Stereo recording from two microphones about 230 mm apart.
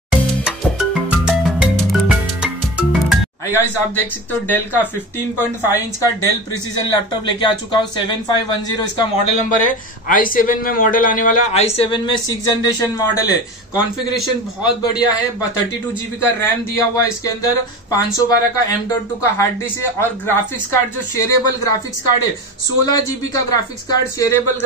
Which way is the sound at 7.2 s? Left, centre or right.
Centre.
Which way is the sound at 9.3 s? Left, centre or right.
Left.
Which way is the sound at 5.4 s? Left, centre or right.
Centre.